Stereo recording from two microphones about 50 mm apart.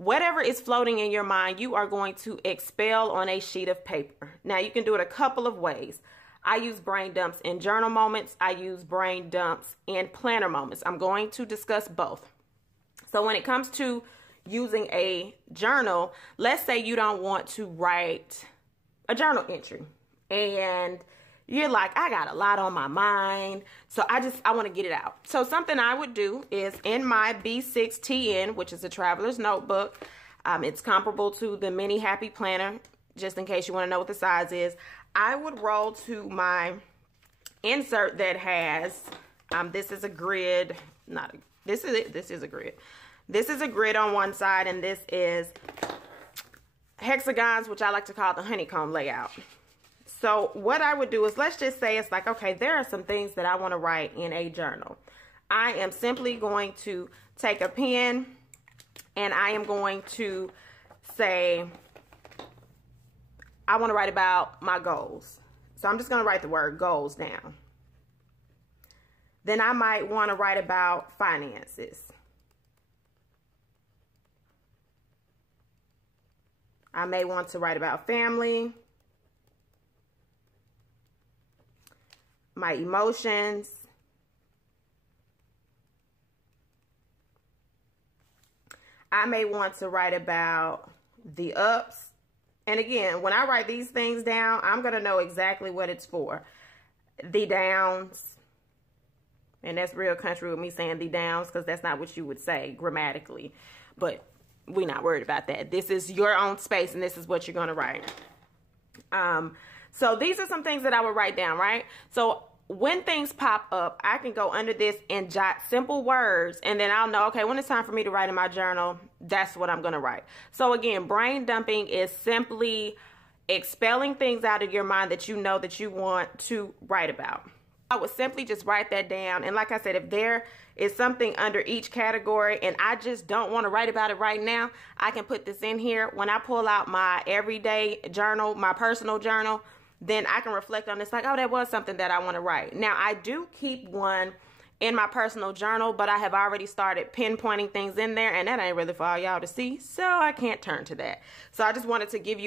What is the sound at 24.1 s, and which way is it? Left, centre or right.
Speech, left.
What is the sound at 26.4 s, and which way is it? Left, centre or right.
A woman's voice, centre.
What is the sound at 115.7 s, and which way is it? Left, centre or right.
A woman's voice, left.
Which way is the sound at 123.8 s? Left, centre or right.
Left.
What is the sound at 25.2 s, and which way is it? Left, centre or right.
A woman's voice, centre.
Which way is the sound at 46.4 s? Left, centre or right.
Centre.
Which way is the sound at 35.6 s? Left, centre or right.
Right.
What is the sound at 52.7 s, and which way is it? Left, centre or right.
A woman's voice, left.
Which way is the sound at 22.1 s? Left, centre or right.
Centre.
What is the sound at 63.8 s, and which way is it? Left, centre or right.
Speech, centre.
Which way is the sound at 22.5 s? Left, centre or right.
Left.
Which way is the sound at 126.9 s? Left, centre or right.
Left.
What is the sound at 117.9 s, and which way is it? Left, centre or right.
Speech, left.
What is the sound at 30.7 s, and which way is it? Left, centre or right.
Speech, left.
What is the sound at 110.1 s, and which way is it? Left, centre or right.
A woman's voice, left.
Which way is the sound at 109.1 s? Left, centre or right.
Left.